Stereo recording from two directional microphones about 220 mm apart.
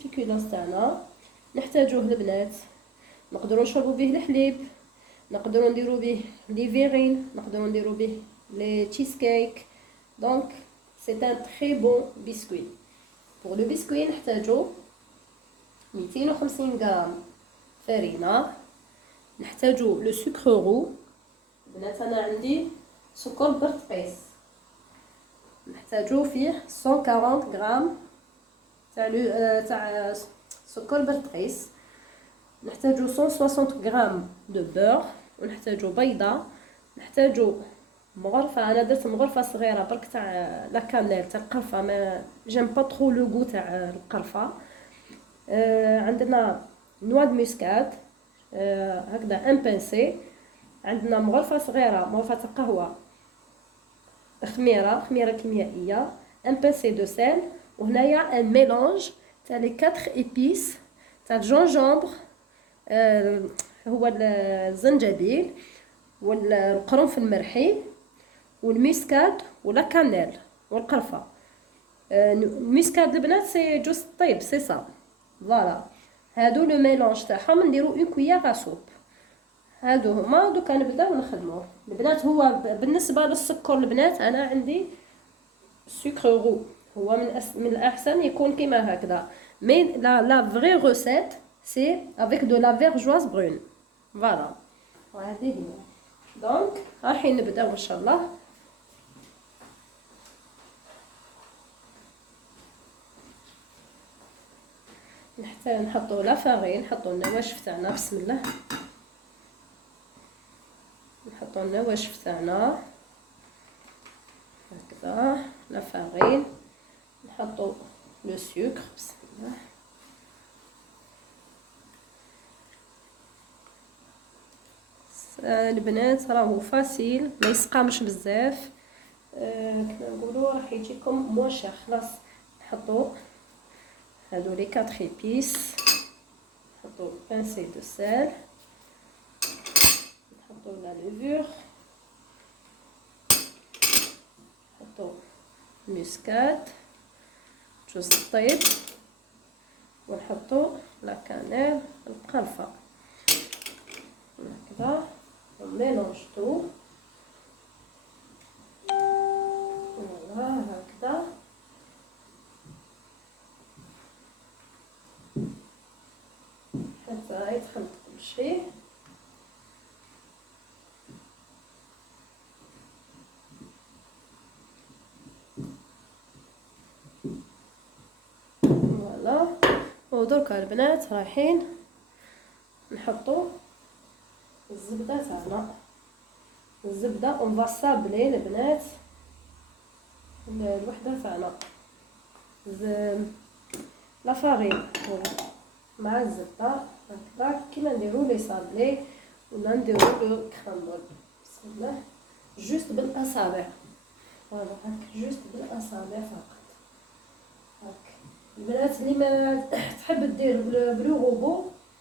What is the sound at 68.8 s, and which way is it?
Speech, 45° right (ahead or behind).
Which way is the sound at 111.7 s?
50° right (ahead or behind).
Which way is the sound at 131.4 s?
45° right (ahead or behind).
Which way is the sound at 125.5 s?
45° right (ahead or behind).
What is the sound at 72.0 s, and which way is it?
A woman's voice, 45° right (ahead or behind).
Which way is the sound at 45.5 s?
45° right (ahead or behind).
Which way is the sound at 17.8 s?
45° right (ahead or behind).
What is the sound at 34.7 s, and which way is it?
A woman's voice, 50° right (ahead or behind).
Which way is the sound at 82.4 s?
25° right (ahead or behind).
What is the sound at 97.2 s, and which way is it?
Speech, 45° right (ahead or behind).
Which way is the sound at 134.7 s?
50° right (ahead or behind).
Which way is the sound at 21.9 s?
25° left (ahead or behind).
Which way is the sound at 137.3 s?
45° right (ahead or behind).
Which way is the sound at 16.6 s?
40° right (ahead or behind).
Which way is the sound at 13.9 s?
35° right (ahead or behind).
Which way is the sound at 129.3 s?
50° right (ahead or behind).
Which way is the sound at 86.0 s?
30° right (ahead or behind).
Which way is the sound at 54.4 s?
45° right (ahead or behind).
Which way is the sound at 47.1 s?
45° right (ahead or behind).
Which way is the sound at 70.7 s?
45° right (ahead or behind).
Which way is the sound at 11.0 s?
45° right (ahead or behind).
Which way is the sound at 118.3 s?
45° right (ahead or behind).